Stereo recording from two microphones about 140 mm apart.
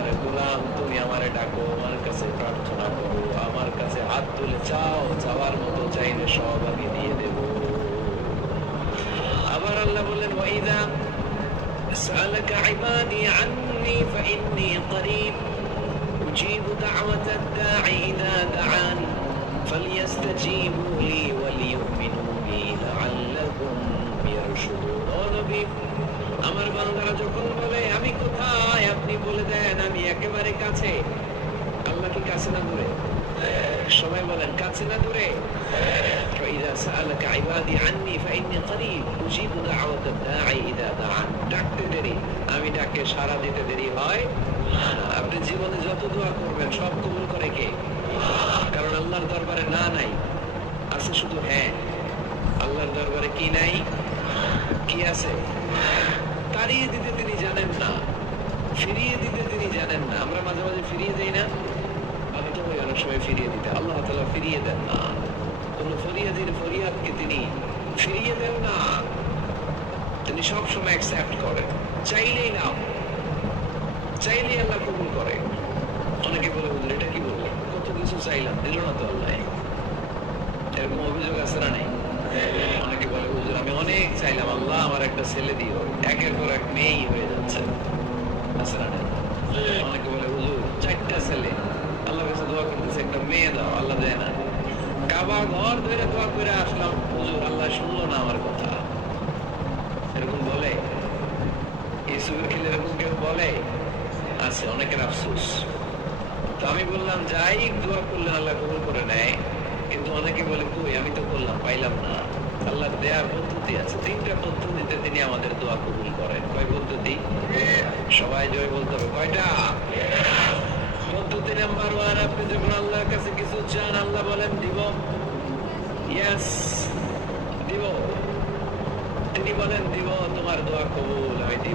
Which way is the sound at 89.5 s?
40° right (ahead or behind).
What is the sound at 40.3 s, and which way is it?
Speech, 40° right (ahead or behind).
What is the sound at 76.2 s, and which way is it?
Speech, 40° right (ahead or behind).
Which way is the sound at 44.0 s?
40° right (ahead or behind).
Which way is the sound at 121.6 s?
40° right (ahead or behind).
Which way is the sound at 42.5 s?
40° right (ahead or behind).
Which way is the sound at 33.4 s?
40° right (ahead or behind).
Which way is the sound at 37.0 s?
40° right (ahead or behind).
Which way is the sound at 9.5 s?
40° right (ahead or behind).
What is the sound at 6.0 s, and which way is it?
Speech, 40° right (ahead or behind).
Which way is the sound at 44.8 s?
40° right (ahead or behind).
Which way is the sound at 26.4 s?
40° right (ahead or behind).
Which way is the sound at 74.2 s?
40° right (ahead or behind).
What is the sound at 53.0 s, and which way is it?
Speech, 40° right (ahead or behind).